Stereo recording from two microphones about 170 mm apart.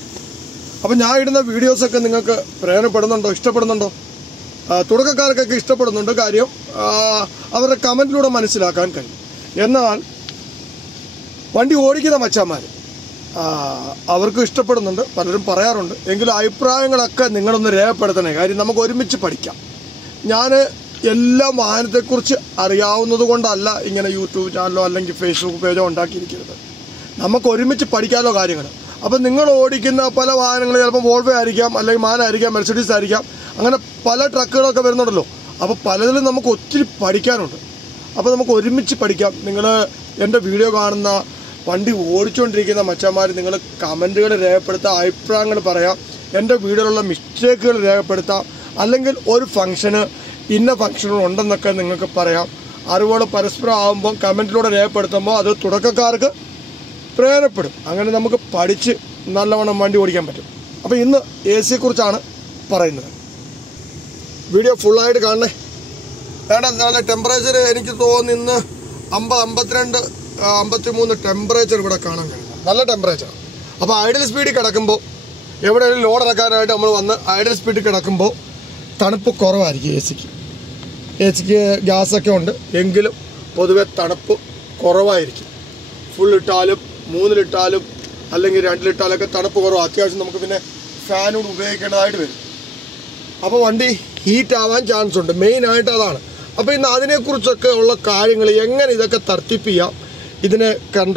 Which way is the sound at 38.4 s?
15° right (ahead or behind).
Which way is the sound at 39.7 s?
25° right (ahead or behind).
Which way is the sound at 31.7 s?
10° right (ahead or behind).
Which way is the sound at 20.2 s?
25° right (ahead or behind).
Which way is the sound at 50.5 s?
30° right (ahead or behind).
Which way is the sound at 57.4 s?
15° right (ahead or behind).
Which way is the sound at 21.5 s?
25° right (ahead or behind).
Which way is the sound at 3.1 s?
25° right (ahead or behind).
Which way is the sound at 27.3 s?
20° right (ahead or behind).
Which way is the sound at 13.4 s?
20° right (ahead or behind).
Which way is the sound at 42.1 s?
30° right (ahead or behind).